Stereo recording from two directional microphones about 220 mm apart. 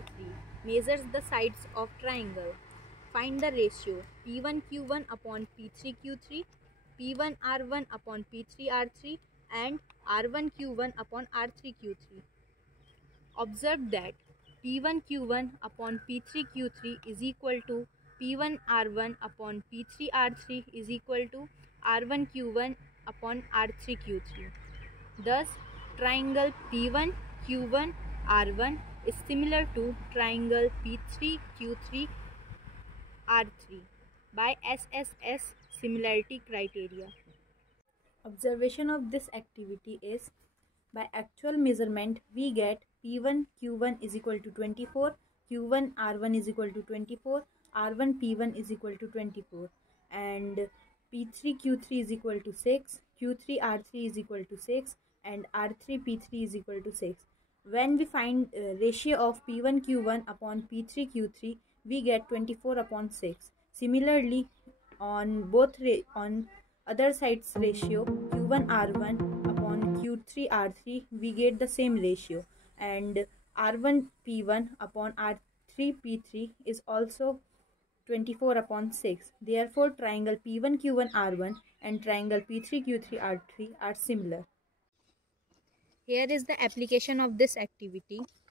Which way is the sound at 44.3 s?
30° left (ahead or behind).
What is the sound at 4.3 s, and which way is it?
Speech, 35° right (ahead or behind).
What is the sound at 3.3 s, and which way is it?
Speech, 15° right (ahead or behind).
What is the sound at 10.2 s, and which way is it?
Speech, 35° right (ahead or behind).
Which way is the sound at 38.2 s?
25° left (ahead or behind).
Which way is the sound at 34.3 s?
35° right (ahead or behind).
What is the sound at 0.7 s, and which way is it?
Speech, 40° right (ahead or behind).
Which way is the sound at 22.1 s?
35° right (ahead or behind).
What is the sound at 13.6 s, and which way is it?
Speech, 35° right (ahead or behind).